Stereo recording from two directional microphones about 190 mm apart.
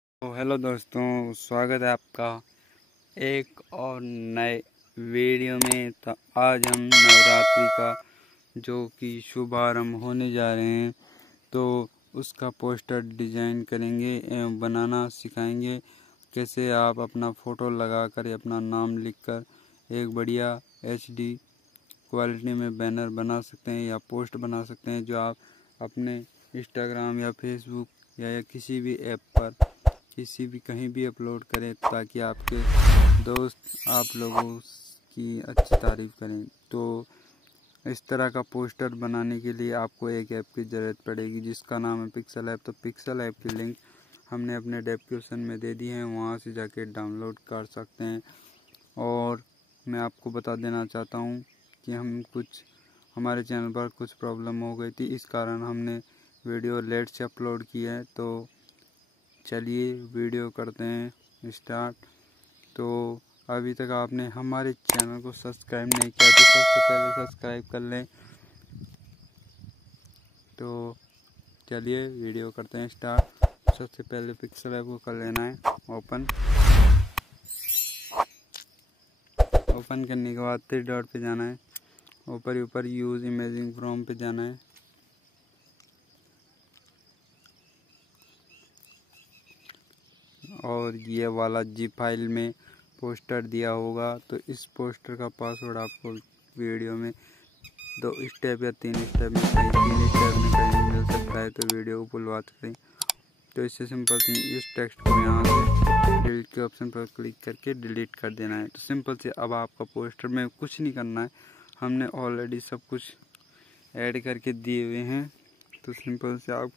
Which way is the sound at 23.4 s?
40° left (ahead or behind).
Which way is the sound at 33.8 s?
25° left (ahead or behind).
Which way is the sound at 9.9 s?
30° left (ahead or behind).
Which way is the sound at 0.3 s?
Centre (ahead or behind).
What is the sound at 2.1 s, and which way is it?
Speech, centre (ahead or behind).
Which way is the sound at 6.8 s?
Centre (ahead or behind).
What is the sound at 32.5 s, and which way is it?
Music, centre (ahead or behind).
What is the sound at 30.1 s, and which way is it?
Speech, 40° left (ahead or behind).